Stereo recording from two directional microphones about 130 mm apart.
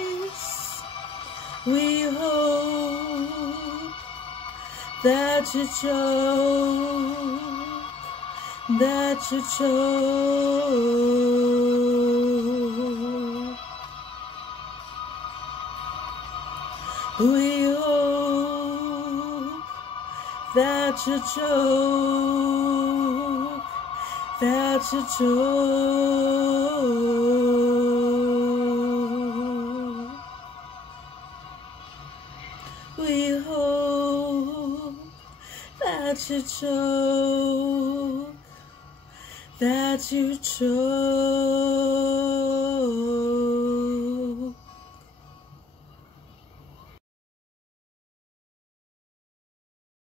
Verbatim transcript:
We hope that you choke, that you choke. We hope that you choke, that you choke. We hope that you choke, that you choke.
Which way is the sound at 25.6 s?
50° left (ahead or behind).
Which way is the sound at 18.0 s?
20° left (ahead or behind).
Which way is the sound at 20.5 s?
20° left (ahead or behind).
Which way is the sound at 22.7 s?
45° left (ahead or behind).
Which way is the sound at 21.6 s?
45° left (ahead or behind).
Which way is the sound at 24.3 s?
20° left (ahead or behind).